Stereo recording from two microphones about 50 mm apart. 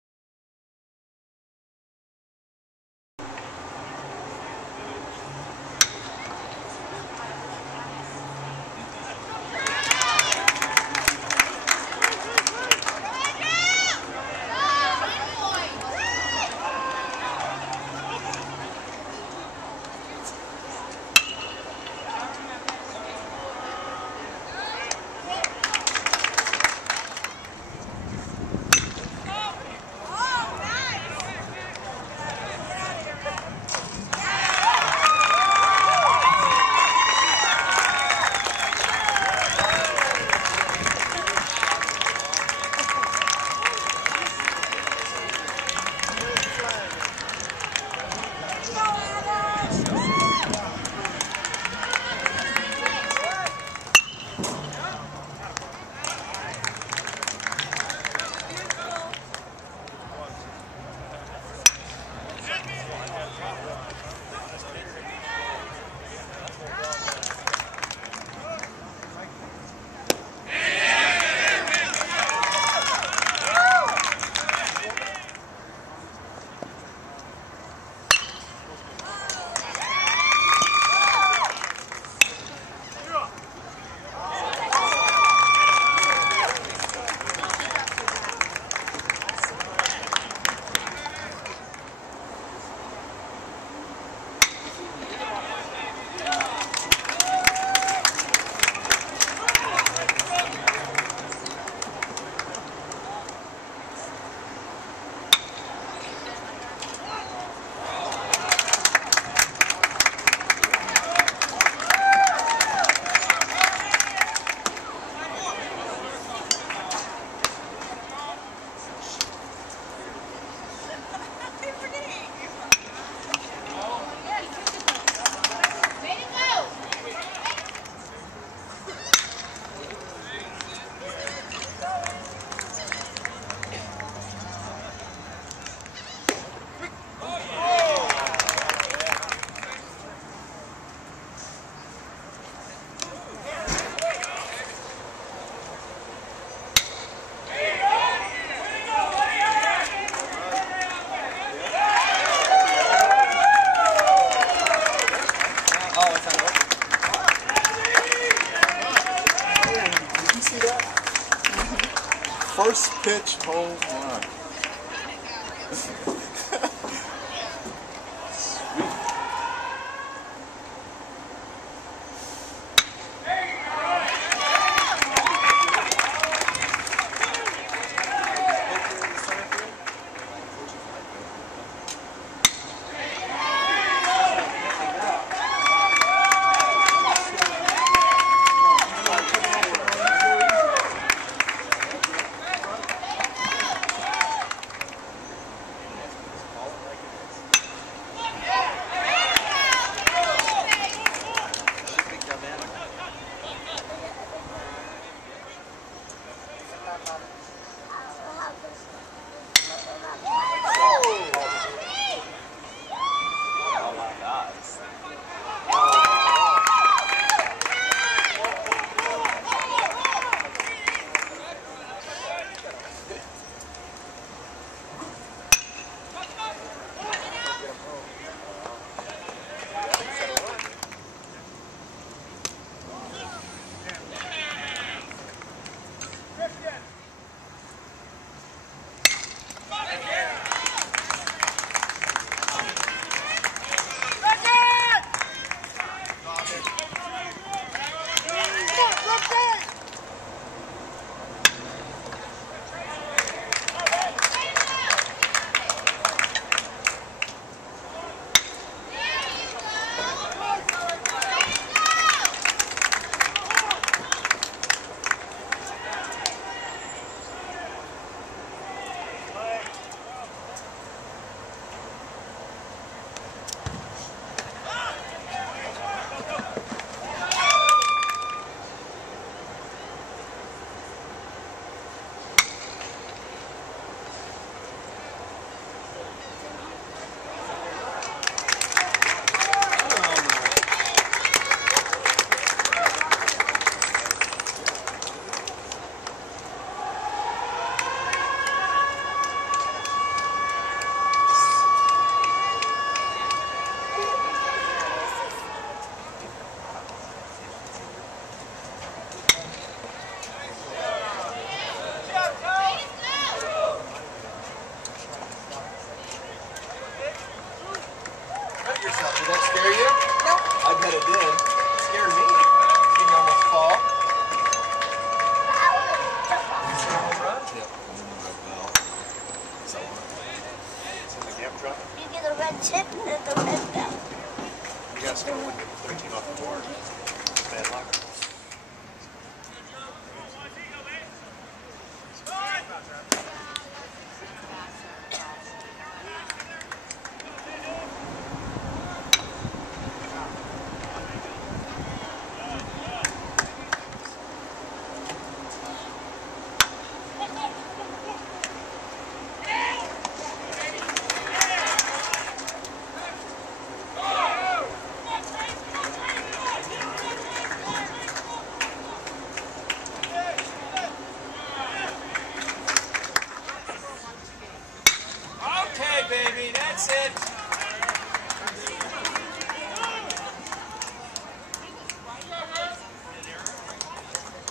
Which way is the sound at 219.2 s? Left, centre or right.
Right.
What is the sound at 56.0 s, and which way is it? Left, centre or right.
Run, right.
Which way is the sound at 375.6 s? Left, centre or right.
Right.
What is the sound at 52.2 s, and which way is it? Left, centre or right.
Run, right.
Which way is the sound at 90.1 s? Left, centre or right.
Right.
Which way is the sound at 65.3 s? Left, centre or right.
Right.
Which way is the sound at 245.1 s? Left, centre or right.
Right.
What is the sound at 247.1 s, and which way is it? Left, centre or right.
Run, right.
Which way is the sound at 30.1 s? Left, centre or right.
Right.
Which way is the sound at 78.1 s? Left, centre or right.
Centre.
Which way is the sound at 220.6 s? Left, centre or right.
Right.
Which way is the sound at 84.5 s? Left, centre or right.
Right.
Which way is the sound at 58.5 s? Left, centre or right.
Right.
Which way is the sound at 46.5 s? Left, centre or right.
Right.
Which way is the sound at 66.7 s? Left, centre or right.
Left.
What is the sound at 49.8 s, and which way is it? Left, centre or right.
Crowd, right.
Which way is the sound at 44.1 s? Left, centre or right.
Right.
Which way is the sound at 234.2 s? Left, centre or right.
Centre.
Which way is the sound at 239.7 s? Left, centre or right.
Centre.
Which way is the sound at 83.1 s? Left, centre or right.
Right.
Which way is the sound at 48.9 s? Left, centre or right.
Right.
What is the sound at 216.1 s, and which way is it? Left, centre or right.
Run, right.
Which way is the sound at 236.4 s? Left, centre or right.
Left.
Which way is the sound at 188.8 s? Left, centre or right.
Right.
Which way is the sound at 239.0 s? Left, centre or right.
Centre.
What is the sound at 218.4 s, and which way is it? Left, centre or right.
Run, right.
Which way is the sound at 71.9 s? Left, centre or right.
Right.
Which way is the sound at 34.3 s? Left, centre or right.
Right.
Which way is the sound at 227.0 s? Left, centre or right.
Right.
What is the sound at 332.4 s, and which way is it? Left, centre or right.
Speech, right.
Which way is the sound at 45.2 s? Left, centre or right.
Right.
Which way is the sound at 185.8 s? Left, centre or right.
Right.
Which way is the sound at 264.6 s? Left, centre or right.
Centre.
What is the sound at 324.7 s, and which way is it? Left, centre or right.
Run, right.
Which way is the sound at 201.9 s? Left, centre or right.
Left.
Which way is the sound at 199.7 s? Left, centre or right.
Left.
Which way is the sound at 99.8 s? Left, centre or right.
Right.